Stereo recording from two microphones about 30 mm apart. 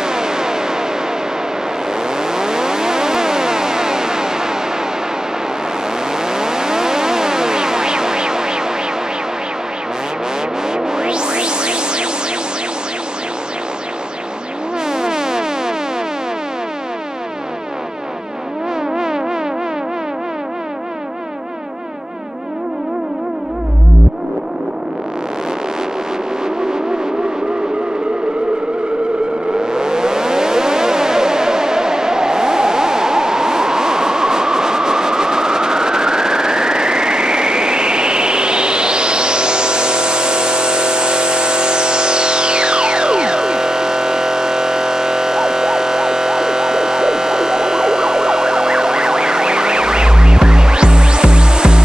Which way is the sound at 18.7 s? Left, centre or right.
Right.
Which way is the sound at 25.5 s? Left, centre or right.
Centre.